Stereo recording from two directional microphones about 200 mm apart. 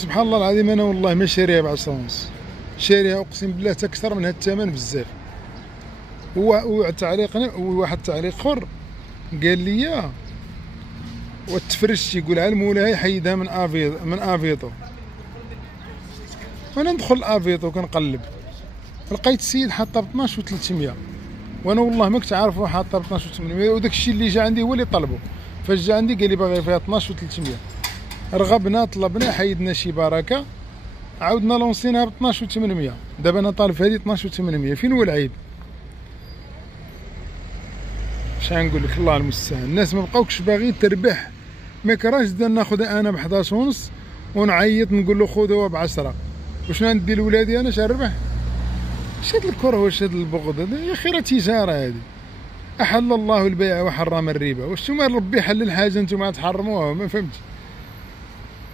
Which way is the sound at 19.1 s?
15° left (ahead or behind).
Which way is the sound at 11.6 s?
5° left (ahead or behind).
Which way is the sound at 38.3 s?
10° left (ahead or behind).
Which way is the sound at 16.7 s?
10° left (ahead or behind).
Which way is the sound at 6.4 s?
5° left (ahead or behind).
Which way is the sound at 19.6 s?
15° left (ahead or behind).